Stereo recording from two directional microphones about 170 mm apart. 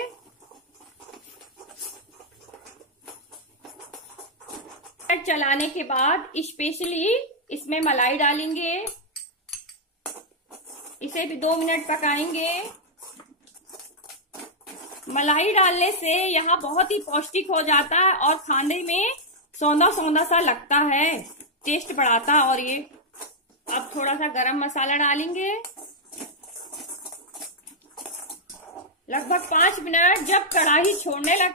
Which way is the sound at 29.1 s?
55° left (ahead or behind).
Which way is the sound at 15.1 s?
45° left (ahead or behind).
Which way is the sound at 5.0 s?
45° left (ahead or behind).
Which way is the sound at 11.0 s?
45° left (ahead or behind).